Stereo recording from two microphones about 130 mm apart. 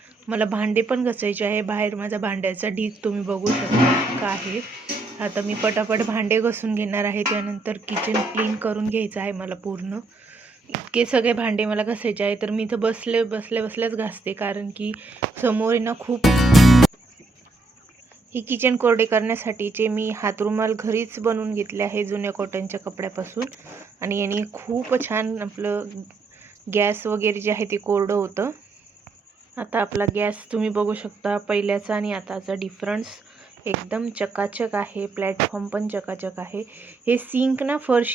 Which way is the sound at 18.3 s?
15° right (ahead or behind).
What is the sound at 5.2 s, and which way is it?
A woman's voice, 15° right (ahead or behind).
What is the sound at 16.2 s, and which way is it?
Music, centre (ahead or behind).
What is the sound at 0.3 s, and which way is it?
A woman's voice, 10° right (ahead or behind).